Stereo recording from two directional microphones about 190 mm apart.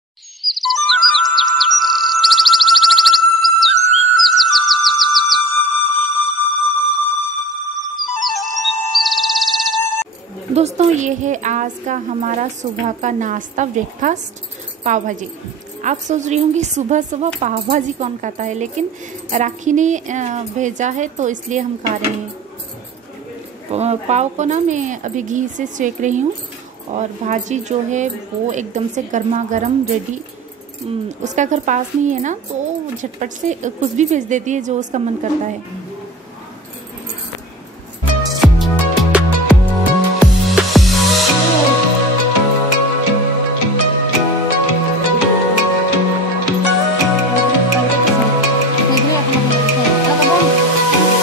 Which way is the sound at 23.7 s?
35° right (ahead or behind).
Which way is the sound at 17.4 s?
30° right (ahead or behind).